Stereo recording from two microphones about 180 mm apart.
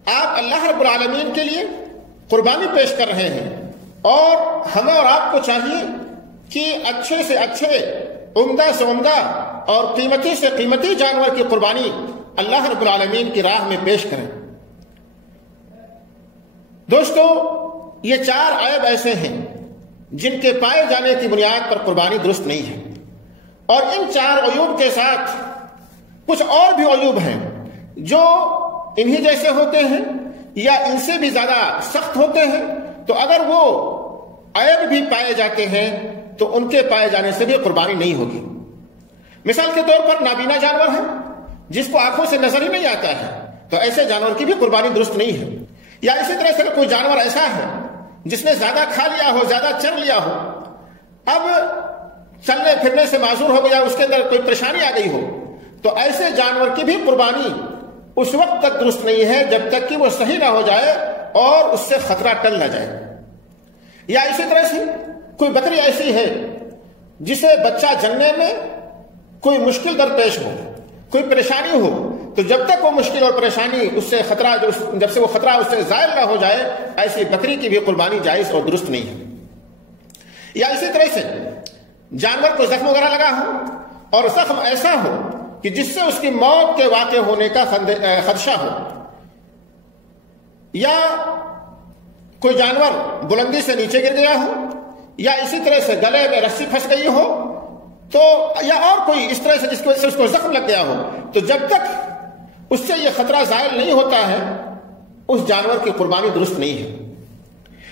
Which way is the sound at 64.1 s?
45° left (ahead or behind).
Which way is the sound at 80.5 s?
50° left (ahead or behind).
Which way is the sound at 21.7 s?
45° left (ahead or behind).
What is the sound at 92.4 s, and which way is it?
A man's voice, 45° left (ahead or behind).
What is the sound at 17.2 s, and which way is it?
A man's voice, 40° left (ahead or behind).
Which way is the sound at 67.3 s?
45° left (ahead or behind).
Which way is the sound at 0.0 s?
50° left (ahead or behind).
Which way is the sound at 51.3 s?
45° left (ahead or behind).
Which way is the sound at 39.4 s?
45° left (ahead or behind).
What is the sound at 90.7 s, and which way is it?
A man's voice, 45° left (ahead or behind).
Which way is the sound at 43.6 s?
45° left (ahead or behind).